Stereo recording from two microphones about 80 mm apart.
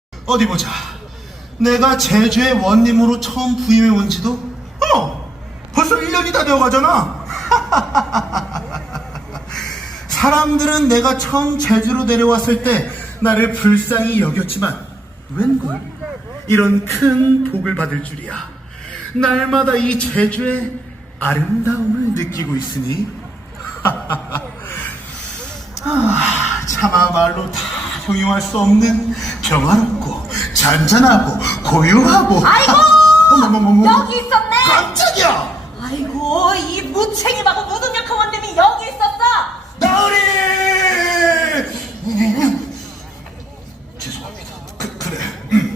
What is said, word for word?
어디 보자. 내가 제주의 원님으로 처음 부임해 온 지도 어 벌써 일 년이 다 되어가잖아. 사람들은 내가 처음 제주로 내려왔을 때 나를 불쌍히 여겼지만 웬걸 이런 큰 복을 받을 줄이야. 날마다 이 제주의 아름다움을 느끼고 있으니 아, 차마 말로 다 형용할 수 없는 평화롭고 잔잔하고 고요하고 아이고 어머머머머. 여기 있었네. 깜짝이야. 아이고 이 무책임하고 무능력한 원님이 여기 있었어. 나으리 죄송합니다. 그, 그래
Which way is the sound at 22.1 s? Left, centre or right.
Left.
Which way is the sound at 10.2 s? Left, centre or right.
Centre.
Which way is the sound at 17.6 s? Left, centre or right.
Centre.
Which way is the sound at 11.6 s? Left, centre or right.
Centre.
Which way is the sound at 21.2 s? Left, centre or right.
Left.